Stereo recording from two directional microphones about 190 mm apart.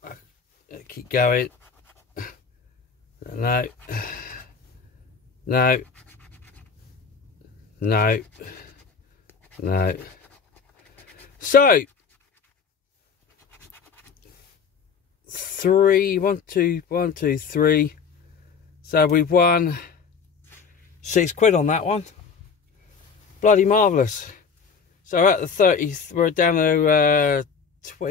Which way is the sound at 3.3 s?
50° left (ahead or behind).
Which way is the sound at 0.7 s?
50° left (ahead or behind).